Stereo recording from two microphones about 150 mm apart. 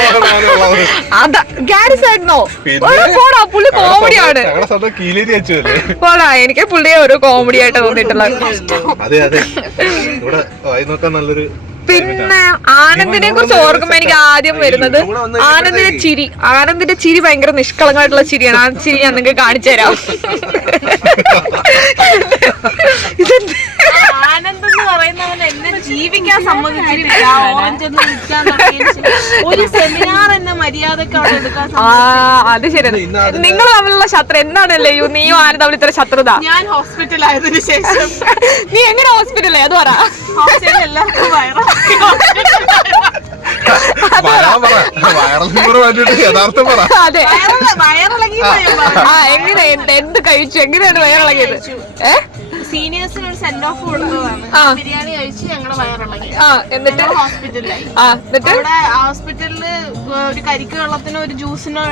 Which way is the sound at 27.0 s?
10° left (ahead or behind).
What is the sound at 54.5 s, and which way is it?
A woman's voice, 30° left (ahead or behind).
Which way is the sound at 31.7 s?
15° left (ahead or behind).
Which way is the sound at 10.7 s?
65° right (ahead or behind).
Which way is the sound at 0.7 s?
Centre (ahead or behind).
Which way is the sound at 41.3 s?
20° left (ahead or behind).